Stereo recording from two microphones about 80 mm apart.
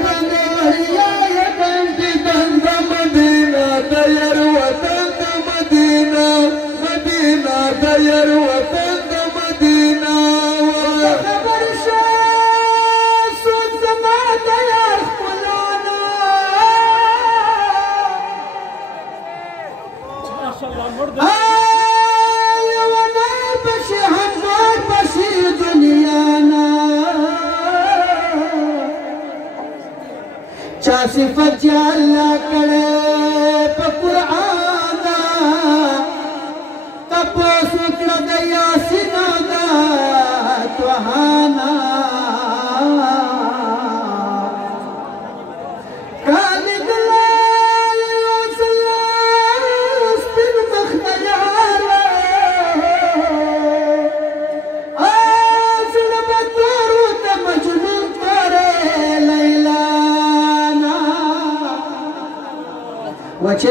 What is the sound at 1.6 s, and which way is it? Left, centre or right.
Music, centre.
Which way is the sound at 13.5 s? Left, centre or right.
Right.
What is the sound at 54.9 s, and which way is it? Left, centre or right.
Music, right.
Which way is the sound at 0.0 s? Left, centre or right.
Right.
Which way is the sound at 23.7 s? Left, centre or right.
Right.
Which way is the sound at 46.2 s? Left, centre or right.
Right.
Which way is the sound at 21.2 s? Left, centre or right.
Right.